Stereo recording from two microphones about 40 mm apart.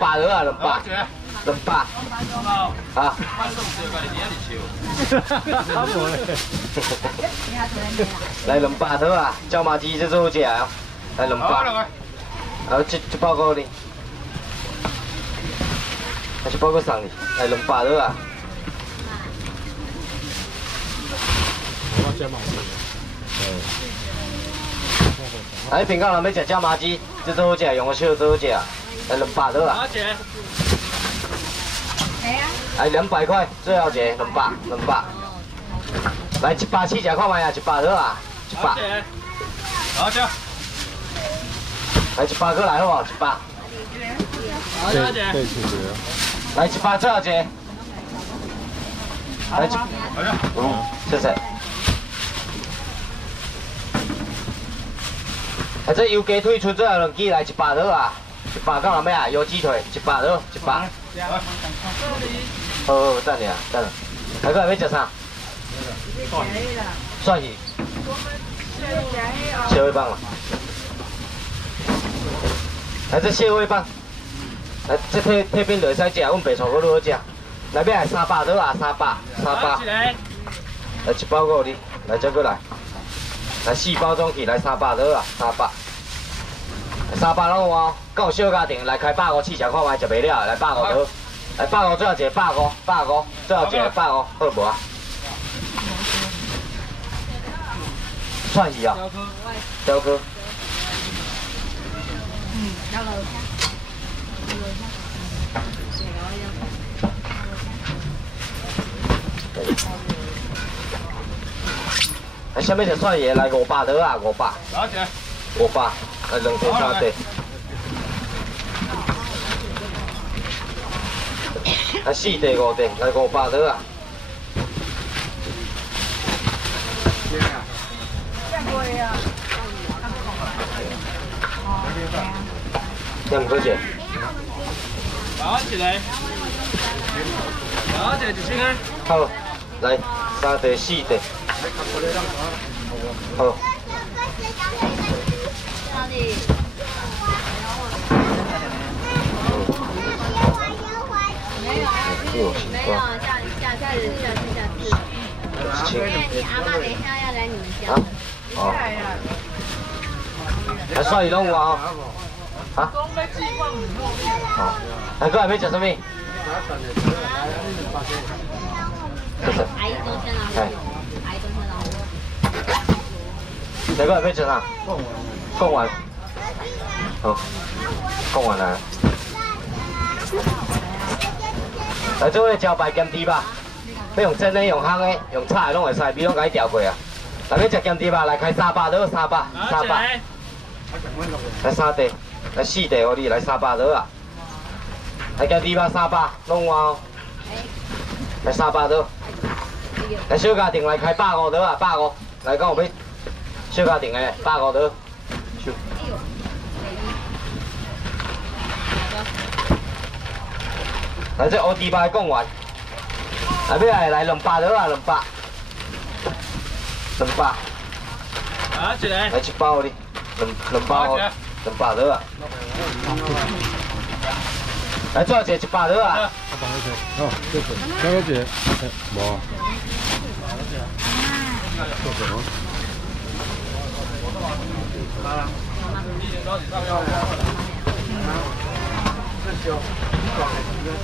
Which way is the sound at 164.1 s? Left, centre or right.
Left.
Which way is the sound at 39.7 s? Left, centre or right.
Centre.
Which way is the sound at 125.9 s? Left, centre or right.
Left.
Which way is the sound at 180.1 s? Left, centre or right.
Centre.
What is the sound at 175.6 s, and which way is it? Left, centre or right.
Speech, left.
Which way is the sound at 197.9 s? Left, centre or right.
Centre.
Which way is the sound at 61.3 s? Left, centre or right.
Left.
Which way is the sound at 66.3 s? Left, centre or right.
Left.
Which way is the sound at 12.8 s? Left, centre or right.
Centre.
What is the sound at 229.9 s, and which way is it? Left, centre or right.
Boat, left.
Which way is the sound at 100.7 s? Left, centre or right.
Left.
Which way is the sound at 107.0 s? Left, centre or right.
Left.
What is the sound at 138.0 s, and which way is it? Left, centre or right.
Speech, centre.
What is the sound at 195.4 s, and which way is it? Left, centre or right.
Speech, centre.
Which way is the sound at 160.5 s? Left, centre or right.
Centre.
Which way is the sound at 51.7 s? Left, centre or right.
Left.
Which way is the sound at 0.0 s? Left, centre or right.
Centre.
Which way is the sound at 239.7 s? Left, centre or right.
Centre.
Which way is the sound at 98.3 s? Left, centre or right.
Left.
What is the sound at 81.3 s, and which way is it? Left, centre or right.
Speech, left.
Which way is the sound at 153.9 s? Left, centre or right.
Left.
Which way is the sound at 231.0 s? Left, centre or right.
Left.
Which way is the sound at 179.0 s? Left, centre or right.
Centre.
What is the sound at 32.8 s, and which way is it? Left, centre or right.
Speech, centre.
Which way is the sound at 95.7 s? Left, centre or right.
Left.